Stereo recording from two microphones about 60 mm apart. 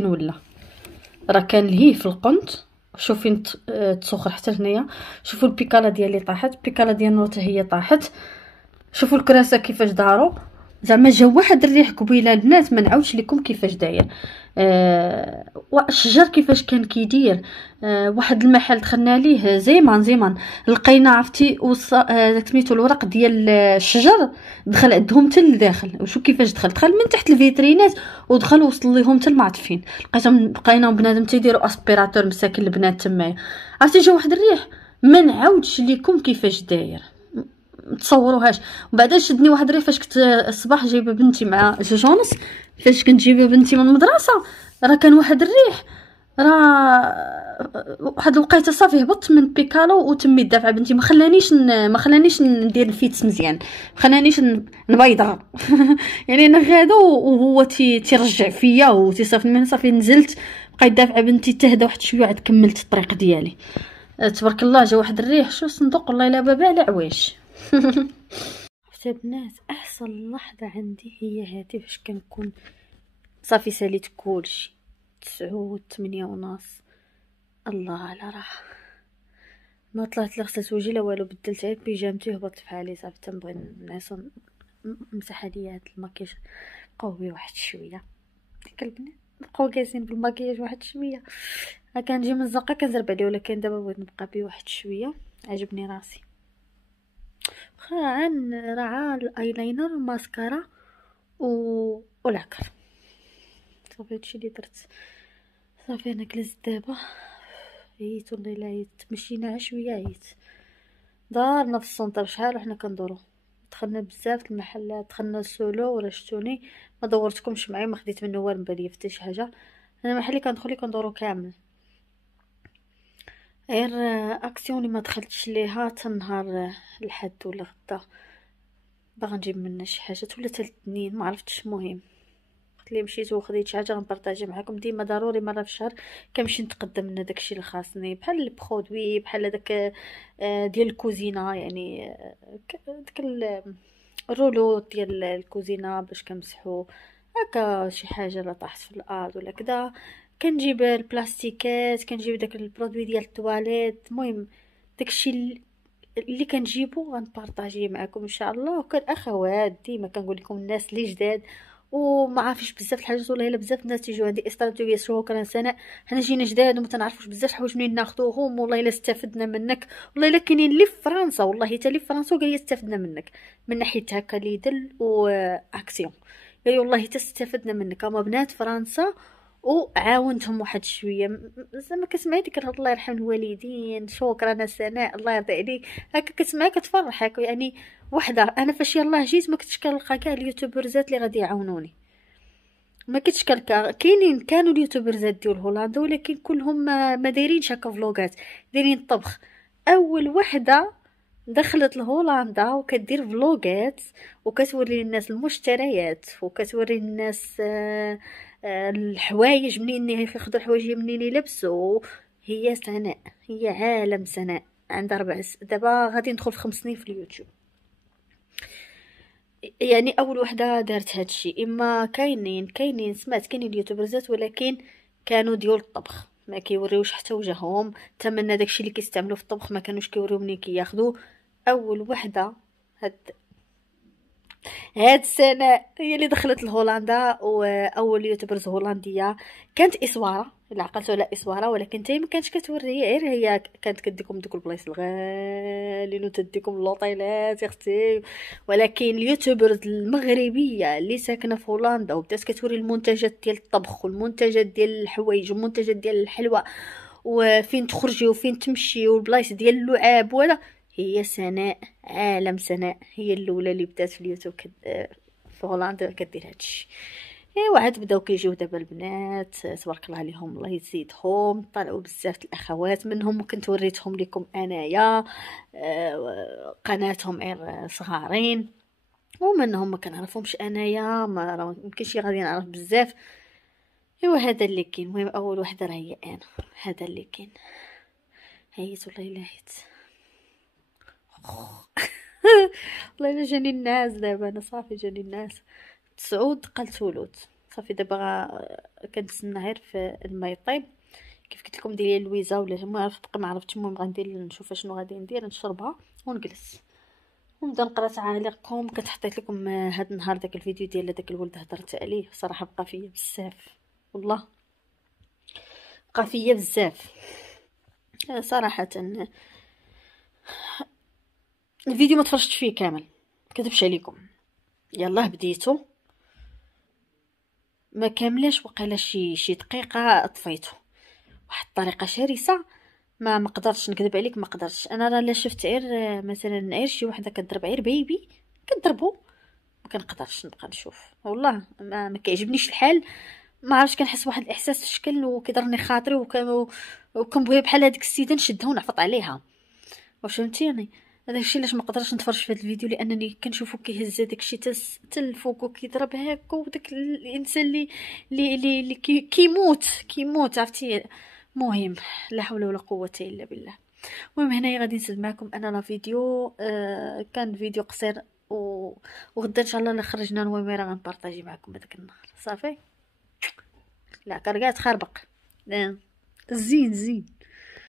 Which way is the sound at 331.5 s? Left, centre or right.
Right.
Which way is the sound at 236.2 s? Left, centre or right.
Right.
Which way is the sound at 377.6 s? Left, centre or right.
Right.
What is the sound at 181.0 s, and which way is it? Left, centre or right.
A woman's voice, centre.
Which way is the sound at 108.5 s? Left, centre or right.
Right.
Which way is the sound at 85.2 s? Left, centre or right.
Right.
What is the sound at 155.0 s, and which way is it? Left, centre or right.
Speech, right.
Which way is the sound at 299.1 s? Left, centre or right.
Right.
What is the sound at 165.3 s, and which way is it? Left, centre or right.
A woman's voice, right.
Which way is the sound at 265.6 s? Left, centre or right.
Right.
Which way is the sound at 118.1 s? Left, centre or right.
Centre.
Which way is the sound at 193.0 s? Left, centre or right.
Right.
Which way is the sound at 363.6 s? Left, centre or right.
Right.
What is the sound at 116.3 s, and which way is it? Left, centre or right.
Speech, right.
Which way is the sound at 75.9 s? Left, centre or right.
Right.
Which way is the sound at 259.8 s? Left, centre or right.
Right.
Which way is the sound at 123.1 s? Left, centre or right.
Right.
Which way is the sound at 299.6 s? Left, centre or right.
Right.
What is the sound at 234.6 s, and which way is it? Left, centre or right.
Speech, right.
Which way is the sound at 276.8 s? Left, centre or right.
Centre.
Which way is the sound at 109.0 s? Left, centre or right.
Right.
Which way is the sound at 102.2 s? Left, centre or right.
Right.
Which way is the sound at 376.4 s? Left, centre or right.
Right.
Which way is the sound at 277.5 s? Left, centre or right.
Centre.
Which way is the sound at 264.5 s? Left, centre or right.
Right.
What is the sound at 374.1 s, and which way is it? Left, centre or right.
Speech, right.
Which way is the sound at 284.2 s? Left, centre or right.
Right.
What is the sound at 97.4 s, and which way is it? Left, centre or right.
A woman's voice, right.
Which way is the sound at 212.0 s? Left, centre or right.
Right.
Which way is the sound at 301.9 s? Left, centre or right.
Right.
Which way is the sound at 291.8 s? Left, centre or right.
Right.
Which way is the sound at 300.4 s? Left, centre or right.
Right.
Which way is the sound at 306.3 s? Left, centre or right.
Right.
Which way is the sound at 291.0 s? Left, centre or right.
Right.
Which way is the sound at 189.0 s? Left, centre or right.
Right.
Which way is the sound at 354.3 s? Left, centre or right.
Right.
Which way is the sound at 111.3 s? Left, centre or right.
Right.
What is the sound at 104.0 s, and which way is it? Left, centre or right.
Speech, right.